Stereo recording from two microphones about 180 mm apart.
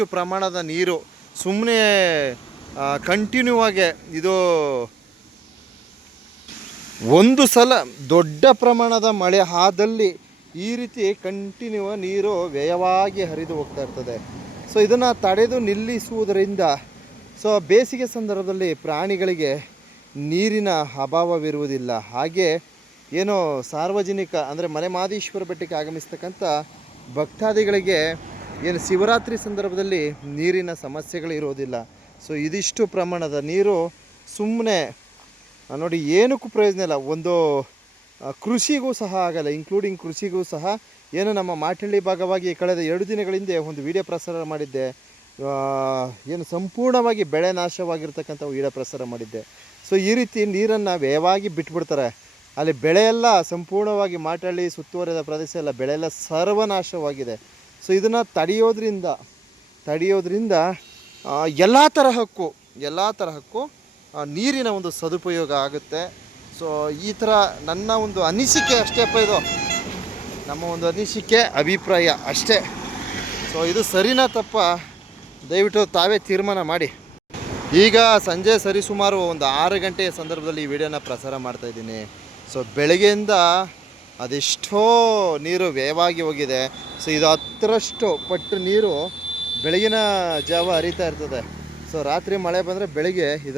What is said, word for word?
ಪ್ರಮಾಣದ ನೀರು ಸುಮ್ಮನೆ ಕಂಟಿನ್ಯೂ ಆಗಿ ಇದು ಒಂದು ಸಲ ದೊಡ್ಡ ಪ್ರಮಾಣದ ಮಳೆ ಆದಲ್ಲಿ ಈ ರೀತಿ ಕಂಟಿನ್ಯೂ ನೀರು ವ್ಯಯವಾಗಿ ಹರಿದು ಹೋಗ್ತಾ ಇರ್ತದೆ. ಸೊ ಇದನ್ನು ತಡೆದು ನಿಲ್ಲಿಸುವುದರಿಂದ ಸೊ ಬೇಸಿಗೆ ಸಂದರ್ಭದಲ್ಲಿ ಪ್ರಾಣಿಗಳಿಗೆ ನೀರಿನ ಅಭಾವವಿರುವುದಿಲ್ಲ. ಹಾಗೆ ಏನೋ ಸಾರ್ವಜನಿಕ ಅಂದರೆ ಮಲೆ ಮಹದೇಶ್ವರ ಬೆಟ್ಟಕ್ಕೆ ಆಗಮಿಸ್ತಕ್ಕಂಥ ಭಕ್ತಾದಿಗಳಿಗೆ ಏನು ಶಿವರಾತ್ರಿ ಸಂದರ್ಭದಲ್ಲಿ ನೀರಿನ ಸಮಸ್ಯೆಗಳಿರೋದಿಲ್ಲ. ಸೊ ಇದಿಷ್ಟು ಪ್ರಮಾಣದ ನೀರು ಸುಮ್ಮನೆ ನೋಡಿ ಏನಕ್ಕೂ ಪ್ರಯೋಜನ ಇಲ್ಲ. ಒಂದು ಕೃಷಿಗೂ ಸಹ ಆಗಲ್ಲ, ಇನ್ಕ್ಲೂಡಿಂಗ್ ಕೃಷಿಗೂ ಸಹ. ಏನು ನಮ್ಮ ಮಾಟಳ್ಳಿ ಭಾಗವಾಗಿ ಕಳೆದ ಎರಡು ದಿನಗಳ ಹಿಂದೆ ಒಂದು ವಿಡಿಯೋ ಪ್ರಸಾರ ಮಾಡಿದ್ದೆ, ಏನು ಸಂಪೂರ್ಣವಾಗಿ ಬೆಳೆ ನಾಶವಾಗಿರ್ತಕ್ಕಂಥ ವಿಡಿಯೋ ಪ್ರಸಾರ ಮಾಡಿದ್ದೆ. ಸೊ ಈ ರೀತಿ ನೀರನ್ನು ವ್ಯಯವಾಗಿ ಬಿಟ್ಬಿಡ್ತಾರೆ. ಅಲ್ಲಿ ಬೆಳೆಯೆಲ್ಲ ಸಂಪೂರ್ಣವಾಗಿ ಮಾಟಳ್ಳಿ ಸುತ್ತುವರಿದ ಪ್ರದೇಶ ಎಲ್ಲ ಬೆಳೆಯೆಲ್ಲ ಸರ್ವನಾಶವಾಗಿದೆ. ಸೊ ಇದನ್ನು ತಡೆಯೋದ್ರಿಂದ ತಡೆಯೋದ್ರಿಂದ ಎಲ್ಲ ತರಹಕ್ಕೂ ಎಲ್ಲ ತರಹಕ್ಕೂ ನೀರಿನ ಒಂದು ಸದುಪಯೋಗ ಆಗುತ್ತೆ. ಸೊ ಈ ಥರ ನನ್ನ ಒಂದು ಅನಿಸಿಕೆ ಅಷ್ಟೇಪ್ಪ, ಇದು ನಮ್ಮ ಒಂದು ಅನಿಸಿಕೆ ಅಭಿಪ್ರಾಯ ಅಷ್ಟೇ. ಸೊ ಇದು ಸರಿನಾ ತಪ್ಪ ದಯವಿಟ್ಟು ತಾವೇ ತೀರ್ಮಾನ ಮಾಡಿ. ಈಗ ಸಂಜೆ ಸರಿಸುಮಾರು ಒಂದು ಆರು ಗಂಟೆಯ ಸಂದರ್ಭದಲ್ಲಿ ಈ ವಿಡಿಯೋನ ಪ್ರಸಾರ ಮಾಡ್ತಾಯಿದ್ದೀನಿ. ಸೊ ಬೆಳಗ್ಗೆಯಿಂದ ಅದೆಷ್ಟೋ ನೀರು ವ್ಯಯವಾಗಿ ಹೋಗಿದೆ. ಸೊ ಇದು ಹತ್ತರಷ್ಟು ಪಟ್ಟು ನೀರು ಬೆಳಗಿನ ಜಾವ ಹರಿತಾ ಇರ್ತದೆ. ಸೊ ರಾತ್ರಿ ಮಳೆ ಬಂದರೆ ಬೆಳಗ್ಗೆ ಇದು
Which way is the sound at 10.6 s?
Centre (ahead or behind).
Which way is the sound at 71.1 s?
20° left (ahead or behind).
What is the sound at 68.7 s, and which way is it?
Speech, 15° right (ahead or behind).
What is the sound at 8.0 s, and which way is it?
Speech, 25° right (ahead or behind).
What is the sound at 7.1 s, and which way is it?
Speech, 5° left (ahead or behind).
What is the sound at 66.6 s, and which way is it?
Speech, 20° right (ahead or behind).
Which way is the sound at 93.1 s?
10° right (ahead or behind).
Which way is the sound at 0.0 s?
Centre (ahead or behind).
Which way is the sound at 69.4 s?
60° left (ahead or behind).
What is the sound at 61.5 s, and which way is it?
Speech, centre (ahead or behind).